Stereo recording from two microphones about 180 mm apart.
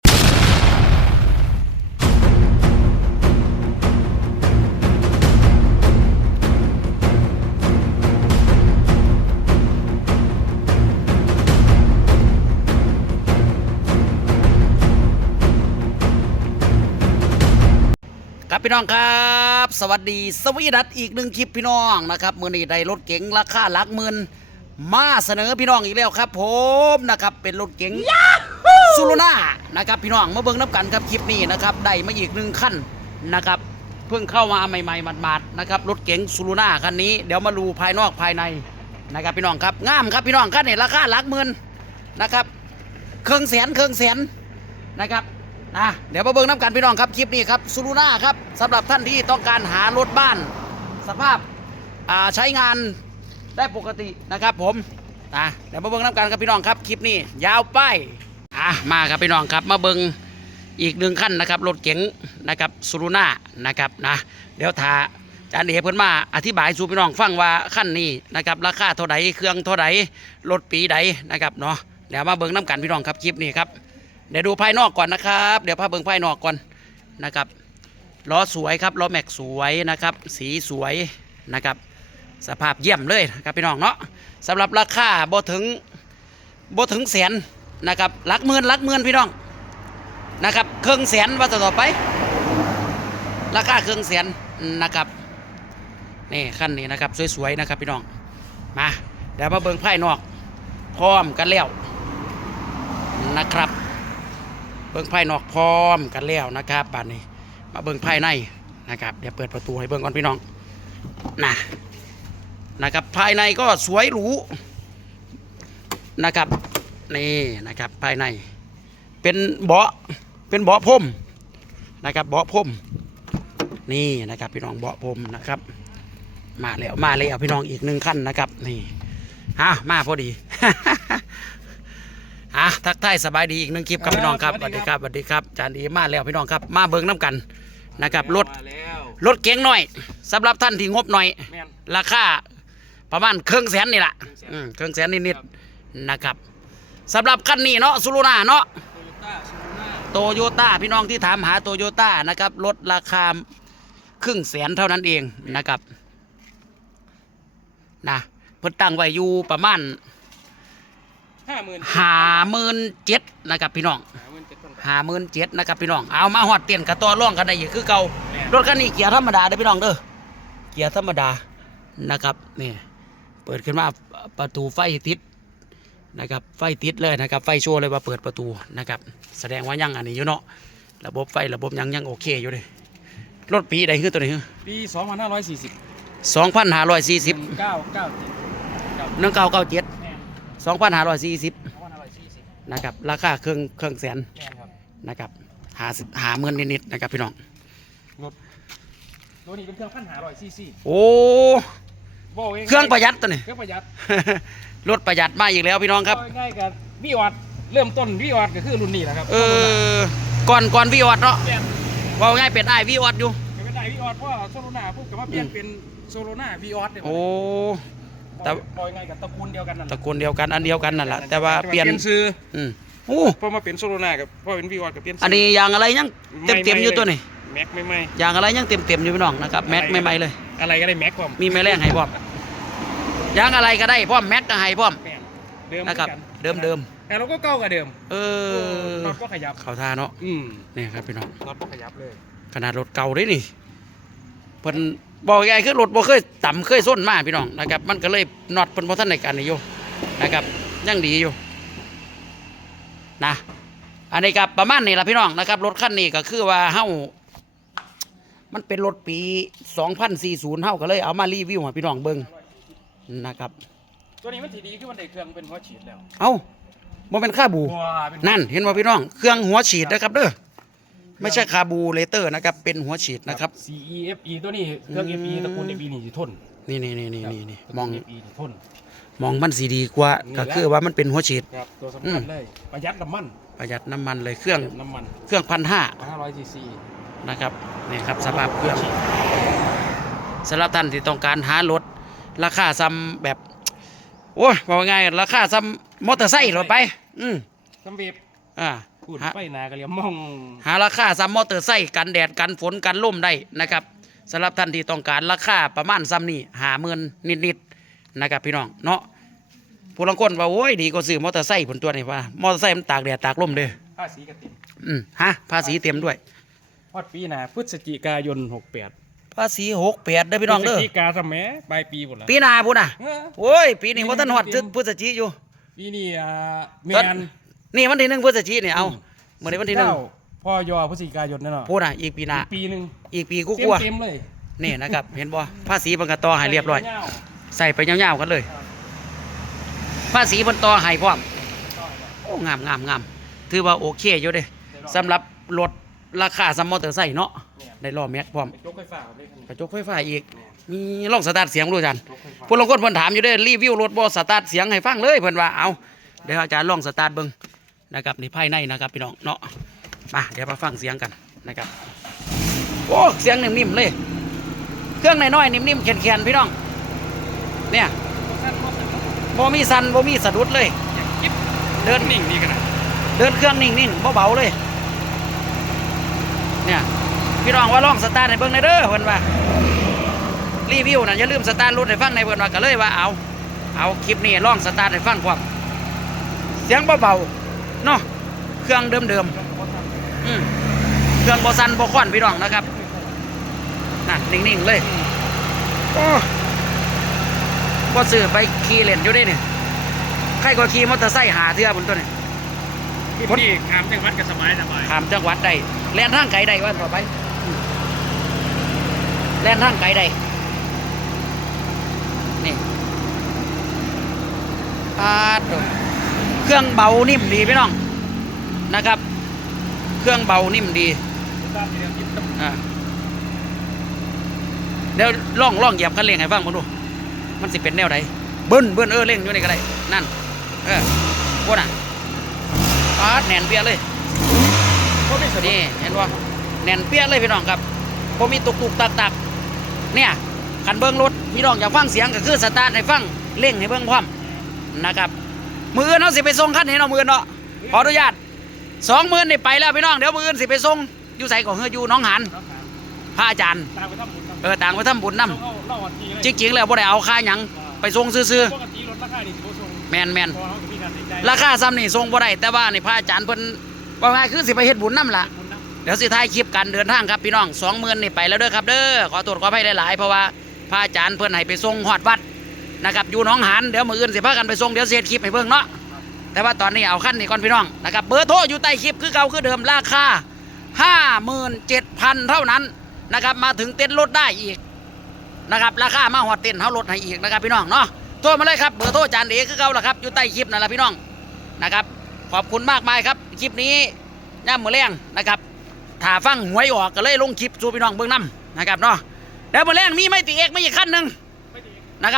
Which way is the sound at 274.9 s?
10° right (ahead or behind).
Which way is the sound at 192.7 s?
5° right (ahead or behind).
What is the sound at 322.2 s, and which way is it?
Speech, 10° right (ahead or behind).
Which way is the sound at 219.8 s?
Centre (ahead or behind).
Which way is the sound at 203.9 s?
5° left (ahead or behind).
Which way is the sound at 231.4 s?
5° right (ahead or behind).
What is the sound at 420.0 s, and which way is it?
Speech, 5° left (ahead or behind).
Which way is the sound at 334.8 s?
Centre (ahead or behind).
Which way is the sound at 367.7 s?
5° right (ahead or behind).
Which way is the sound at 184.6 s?
45° left (ahead or behind).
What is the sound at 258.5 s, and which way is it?
Speech, 15° right (ahead or behind).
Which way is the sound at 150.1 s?
10° right (ahead or behind).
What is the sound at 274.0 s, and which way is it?
Speech, 45° right (ahead or behind).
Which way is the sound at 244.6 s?
Centre (ahead or behind).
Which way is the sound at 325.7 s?
25° right (ahead or behind).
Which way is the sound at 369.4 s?
Centre (ahead or behind).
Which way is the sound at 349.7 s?
10° right (ahead or behind).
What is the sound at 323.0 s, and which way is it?
Speech, 30° right (ahead or behind).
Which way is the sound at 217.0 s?
Centre (ahead or behind).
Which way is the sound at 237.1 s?
70° left (ahead or behind).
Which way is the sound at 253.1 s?
10° left (ahead or behind).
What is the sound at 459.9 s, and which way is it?
Speech, centre (ahead or behind).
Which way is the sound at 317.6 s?
25° right (ahead or behind).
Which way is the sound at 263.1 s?
5° right (ahead or behind).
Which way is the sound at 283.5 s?
10° left (ahead or behind).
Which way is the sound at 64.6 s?
10° right (ahead or behind).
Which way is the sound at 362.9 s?
10° right (ahead or behind).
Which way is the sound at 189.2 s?
5° right (ahead or behind).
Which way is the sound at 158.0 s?
15° right (ahead or behind).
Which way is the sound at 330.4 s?
45° right (ahead or behind).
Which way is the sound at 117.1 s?
5° left (ahead or behind).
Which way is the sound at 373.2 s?
5° left (ahead or behind).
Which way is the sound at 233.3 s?
Centre (ahead or behind).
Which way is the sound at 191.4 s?
10° right (ahead or behind).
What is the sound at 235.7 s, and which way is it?
Speech, 65° left (ahead or behind).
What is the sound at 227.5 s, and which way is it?
Speech, 45° left (ahead or behind).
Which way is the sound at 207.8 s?
60° left (ahead or behind).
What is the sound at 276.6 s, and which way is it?
Speech, 15° left (ahead or behind).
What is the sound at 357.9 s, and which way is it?
A man's voice, 35° left (ahead or behind).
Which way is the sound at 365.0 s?
10° right (ahead or behind).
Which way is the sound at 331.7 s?
Centre (ahead or behind).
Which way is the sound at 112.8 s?
Centre (ahead or behind).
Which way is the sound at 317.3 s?
15° left (ahead or behind).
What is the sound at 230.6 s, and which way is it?
Speech, 55° left (ahead or behind).